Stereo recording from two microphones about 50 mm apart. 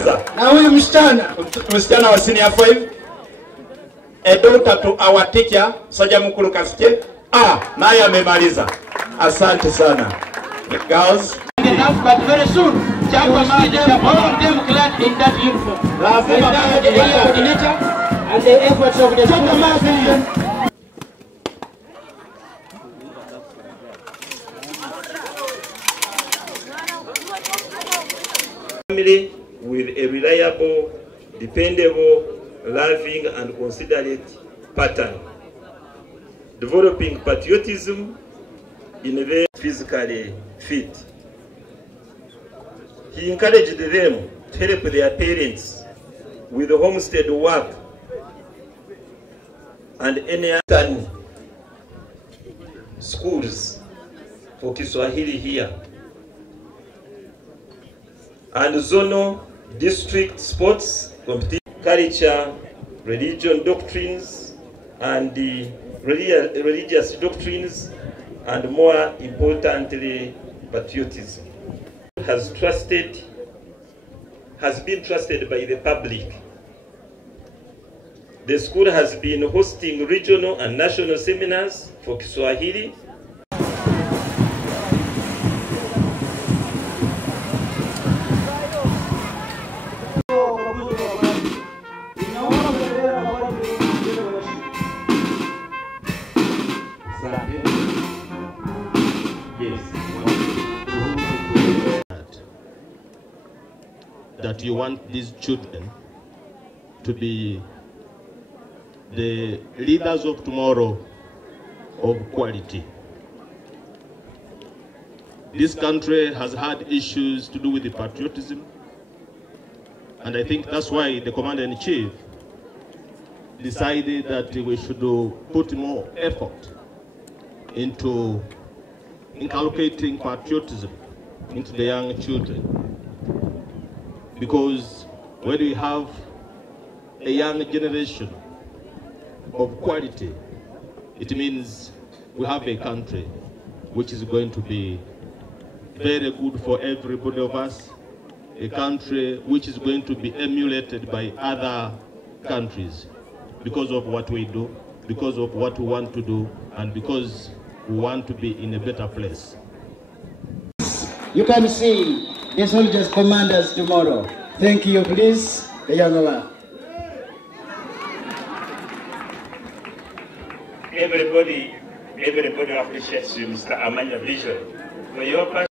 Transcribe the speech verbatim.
Na huyu msichana, msichana wa senior five, a daughter to our teacher, Saja Mukuru Kasike. Ah, naye amemaliza. Asante sana. Girls. Enough, but very soon, Chapa see them, all of them clad in that uniform. The coordinator and the efforts of the Chapa section. Family with a reliable, dependable, loving and considerate pattern, developing patriotism in a very physically fit. He encouraged them to help their parents with the homestead work and any other schools for Kiswahili here, and zonal district sports competition, culture, religion doctrines, and the religious doctrines, and more importantly, patriotism. Has trusted, has been trusted by the public. The school has been hosting regional and national seminars for Kiswahili. That you want these children to be the leaders of tomorrow of quality. This country has had issues to do with the patriotism, and I think that's why the Commander-in-Chief decided that we should put more effort into inculcating patriotism into the young children. Because when we have a young generation of quality, it means we have a country which is going to be very good for everybody of us, a country which is going to be emulated by other countries because of what we do, because of what we want to do, and because we want to be in a better place. You can see the soldiers commanders tomorrow. Thank you, please, the young man. Everybody, everybody appreciates you, Mister Amanya Vision, for your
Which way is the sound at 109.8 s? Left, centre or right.
Centre.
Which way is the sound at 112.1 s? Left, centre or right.
Right.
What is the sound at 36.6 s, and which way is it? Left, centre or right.
Speech, right.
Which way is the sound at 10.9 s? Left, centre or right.
Right.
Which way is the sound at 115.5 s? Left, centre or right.
Centre.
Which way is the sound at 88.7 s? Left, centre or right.
Right.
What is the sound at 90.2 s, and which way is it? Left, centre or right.
Music, centre.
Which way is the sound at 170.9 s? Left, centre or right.
Right.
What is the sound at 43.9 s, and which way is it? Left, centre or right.
A man's voice, right.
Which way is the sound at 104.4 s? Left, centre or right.
Centre.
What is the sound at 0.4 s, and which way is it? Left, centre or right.
Speech, right.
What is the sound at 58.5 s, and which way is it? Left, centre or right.
A man's voice, right.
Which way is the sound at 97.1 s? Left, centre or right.
Right.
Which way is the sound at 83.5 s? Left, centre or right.
Right.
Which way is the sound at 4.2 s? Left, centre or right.
Right.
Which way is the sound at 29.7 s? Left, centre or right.
Right.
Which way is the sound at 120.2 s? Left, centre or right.
Centre.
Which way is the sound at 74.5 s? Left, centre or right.
Right.